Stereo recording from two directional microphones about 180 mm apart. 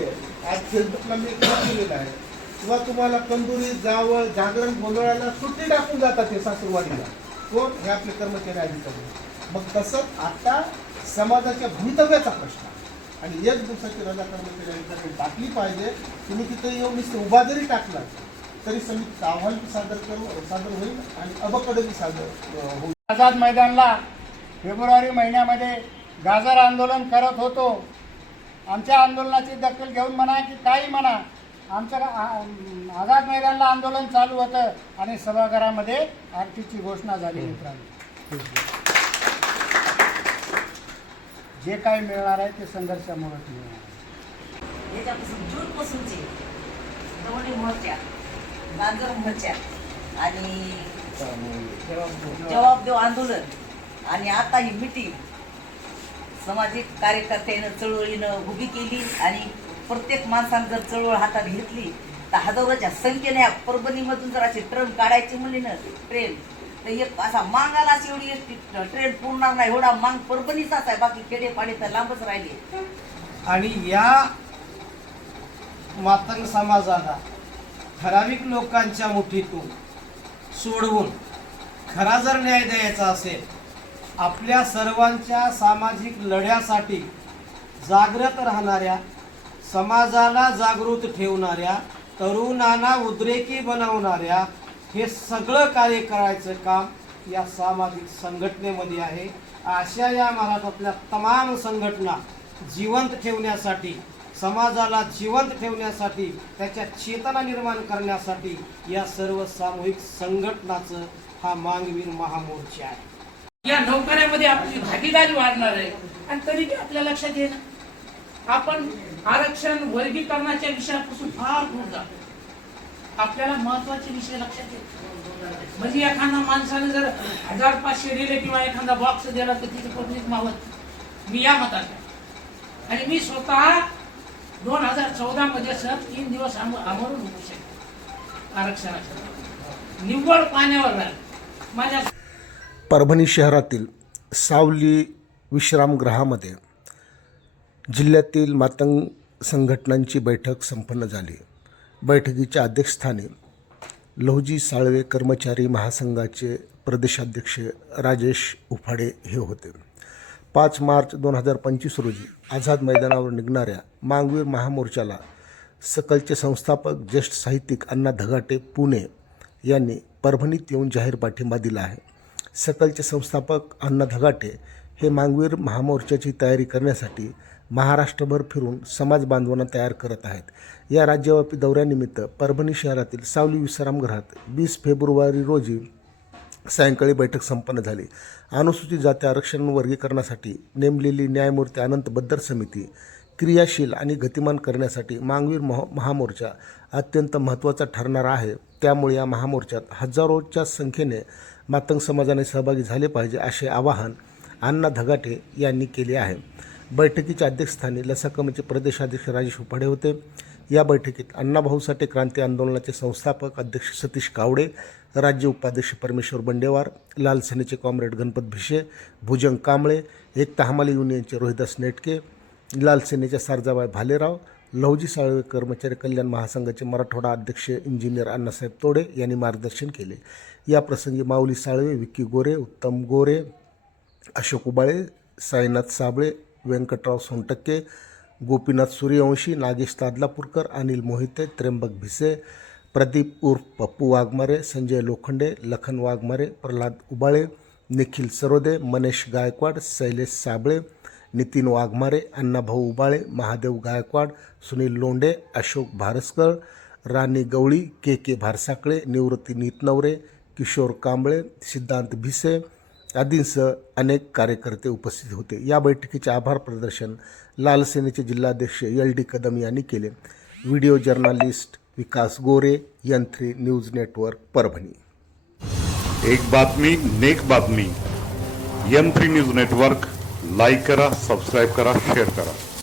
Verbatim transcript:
आज फेसबुकला मी केलेलं आहे किंवा तुम्हाला कंदुरी जावळ जागरण गोंधळाला सुट्टी टाकून जातात ते सासूरवाडीला कोण हे आपले कर्मचारी अधिकारी. मग तसंच आता समाजाच्या भवितव्याचा प्रश्न आणि एक दिवसाची रजा कर्मचारी अधिकारी टाकली पाहिजे. तुम्ही तिथे येऊन नुसतं उभा जरी टाकला तरी समिती अहवाल सादर करू सादर होईल आणि अबकडे सादर होईल. आझाद मैदानला फेब्रुवारी महिन्यामध्ये गाजर आंदोलन करत होतो. आमच्या आंदोलनाची दखल घेऊन म्हणा की काही म्हणा आमच्या आझाद मैदानला आंदोलन चालू होतं आणि सभागृहामध्ये आरटीची घोषणा झाली. मित्रांनो जे काही मिळणार आहे ते संघर्षामुळेच मिळणार आहे. याच्यापासून जूनपासूनचे दोन्ही मोर्चा गांजर मोर्चा आणि जवाब देव आंदोलन आणि आता ही मिटिंग सामाजिक कार्यकर्त्यानं चळवळीनं उभी केली आणि प्रत्येक माणसानं जर चळवळ हातात घेतली तर हजारोच्या संख्येने परभणीमधून जर अशी ट्रेन काढायची म्हणली ना ट्रेन तर एक असा मांगाला अशी एवढी ट्रेन पुरणार नाही एवढा मांग परभणीचाच आहे. बाकी खेडेपाडे तर लांबच राहिले. आणि या मातंग समाजाला ठराविक लोकांच्या मुठीतून सोडवून खरा जर न्याय द्यायचा असेल आपल्या सर्वांच्या सामाजिक लढ्यासाठी जागृत राहणाऱ्या समाजाला जागृत ठेवणाऱ्या तरुणांना उद्रेकी बनवणाऱ्या हे सगळं कार्य करायचं काम या सामाजिक संघटनेमध्ये आहे. अशा या महाराष्ट्रातल्या तमाम संघटना जिवंत ठेवण्यासाठी समाजाला जिवंत ठेवण्यासाठी त्याच्या चेतना निर्माण करण्यासाठी या सर्व सामूहिक संघटनाचं हा मांगवीर महामोर्चा आहे. या नौकऱ्यामध्ये आपली भागीदारी वाढणार आहे आणि तरी ते आपल्या लक्षात येईल. आपण आरक्षण वर्गीकरणाच्या विषयापासून फार दूर जातो. आपल्याला महत्वाचे विषय लक्षात येतात. म्हणजे एखाद्या माणसाने जर हजार पाचशे दिले किंवा एखादा बॉक्स दिला तर तिथे पब्लिक मावत मी या मतात आणि मी स्वतः दोन हजार चौदा मध्ये सर तीन दिवस आमरून होऊ शकतो आरक्षणाच्या निव्वळ पाण्यावर राहील. माझ्या परभणी शहरातील सावली विश्रामगृहामध्ये जिल्ह्यातील मातंग संघटनांची बैठक संपन्न झाली. बैठकीच्या अध्यक्षस्थानी लहुजी साळवे कर्मचारी महासंघाचे प्रदेशाध्यक्ष राजेश उफाडे हे होते. पाच मार्च दोन हजार पंचवीस रोजी आझाद मैदानावर निघणाऱ्या मांगवीर महामोर्चाला सकलचे संस्थापक ज्येष्ठ साहित्यिक अण्णा धगाटे पुणे यांनी परभणीत येऊन जाहीर पाठिंबा दिला आहे. सकलचे संस्थापक अण्णा धगाटे हे मांगवीर महामोर्चाची तयारी करण्यासाठी महाराष्ट्रभर फिरून समाज बांधवांना तयार करत आहेत. या राज्यव्यापी दौऱ्यानिमित्त परभणी शहरातील सावली विश्रामगृहात वीस फेब्रुवारी रोजी सायंकाळी बैठक संपन्न झाली. अनुसूचित जाती आरक्षण वर्गीकरणासाठी नेमलेली न्यायमूर्ती अनंत बद्दर समिती क्रियाशील आणि गतिमान करण्यासाठी मांगवीर मह महामोर्चा अत्यंत महत्त्वाचा ठरणार आहे. त्यामुळे या महामोर्चात हजारोच्या संख्येने मातंग समाजाने सहभागी झाले पाहिजे असे आवाहन अण्णा धगाटे यांनी केले आहे. बैठकीच्या अध्यक्षस्थानी लसाकमचे प्रदेशाध्यक्ष राजेश उफाडे होते. या बैठकीत अण्णाभाऊ साठे क्रांती आंदोलनाचे संस्थापक अध्यक्ष सतीश कावडे, राज्य उपाध्यक्ष परमेश्वर बंडेवार, लाल सेनेचे कॉम्रेड गणपत भिशे, भुजंग कांबळे, एकता हमाली युनियनचे रोहिदास नेटके, लाल सेनेच्या सारजाबाई भालेराव, लहुजी साळवे कर्मचारी कल्याण महासंघाचे मराठवाडा अध्यक्ष इंजिनियर अण्णासाहेब तोडे यांनी मार्गदर्शन केले. या प्रसंगी माऊली साळवे, विक्की गोरे, उत्तम गोरे, अशोक उबाळे, साईनाथ साबळे, व्यंकटराव सोनटक्के, गोपीनाथ सूर्यवंशी, नागेश तादलापूरकर, अनिल मोहिते, त्र्यंबक भिसे, प्रदीप उर्फ पप्पू वाघमारे, संजय लोखंडे, लखन वाघमारे, प्रल्हाद उबाळे, निखिल सरोदे, मनेश गायकवाड, शैलेश साबळे, नितीन वाघमारे, अण्णाभाऊ उबाळे, महादेव गायकवाड, सुनील लोंढे, अशोक भारसकर, राणी गवळी, के के भारसाकळे, निवृत्ती नीतनवरे, किशोर कांबळे, सिद्धांत भिसे आदींसह अनेक कार्यकर्ते उपस्थित होते. या बैठकीचे आभार प्रदर्शन लाल सेनेचे जिल्हाध्यक्ष एल डी कदम यांनी केले. व्हिडिओ जर्नलिस्ट विकास गोरे, N three news network, Parbhani. एक बातमी नेक बातमी. N three news network like करा, सबस्क्राईब करा, शेअर करा.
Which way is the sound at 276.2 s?
Centre (ahead or behind).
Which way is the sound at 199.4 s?
20° left (ahead or behind).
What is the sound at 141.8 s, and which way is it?
Speech, centre (ahead or behind).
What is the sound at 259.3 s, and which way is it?
A man's voice, 35° left (ahead or behind).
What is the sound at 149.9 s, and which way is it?
Speech, 40° left (ahead or behind).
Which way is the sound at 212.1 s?
35° left (ahead or behind).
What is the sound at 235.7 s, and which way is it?
Speech, 35° left (ahead or behind).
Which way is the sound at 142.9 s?
35° left (ahead or behind).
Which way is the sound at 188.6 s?
30° left (ahead or behind).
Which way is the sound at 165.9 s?
35° left (ahead or behind).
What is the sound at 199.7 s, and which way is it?
A man's voice, 30° left (ahead or behind).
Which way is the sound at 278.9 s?
Centre (ahead or behind).